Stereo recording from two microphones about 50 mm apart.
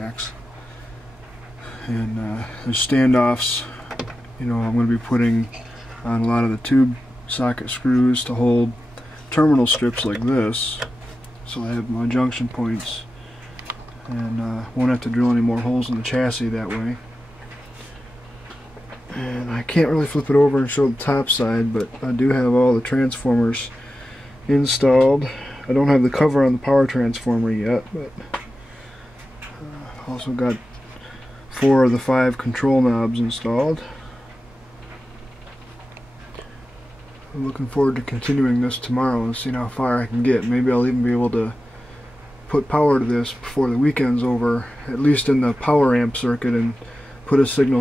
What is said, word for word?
And uh, there's standoffs. You know, I'm going to be putting on a lot of the tube socket screws to hold terminal strips like this. So I have my junction points, and uh, won't have to drill any more holes in the chassis that way. And I can't really flip it over and show the top side, but I do have all the transformers installed. I don't have the cover on the power transformer yet, but uh, also got four of the five control knobs installed. I'm looking forward to continuing this tomorrow and seeing how far I can get. Maybe I'll even be able to put power to this before the weekend's over, at least in the power amp circuit, and put a signal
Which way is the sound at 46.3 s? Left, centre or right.
Centre.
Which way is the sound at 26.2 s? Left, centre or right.
Centre.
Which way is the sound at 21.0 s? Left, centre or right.
Left.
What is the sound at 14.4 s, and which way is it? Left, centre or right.
Speech, centre.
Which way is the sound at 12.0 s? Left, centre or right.
Centre.